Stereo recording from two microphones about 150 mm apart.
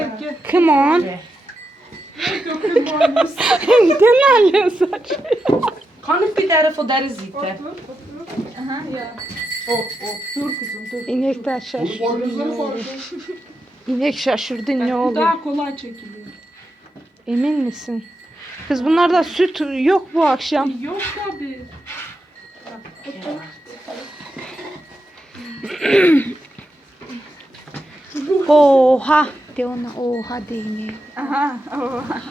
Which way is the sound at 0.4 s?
10° right (ahead or behind).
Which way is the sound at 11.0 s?
5° left (ahead or behind).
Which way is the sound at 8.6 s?
25° right (ahead or behind).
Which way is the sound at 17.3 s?
5° right (ahead or behind).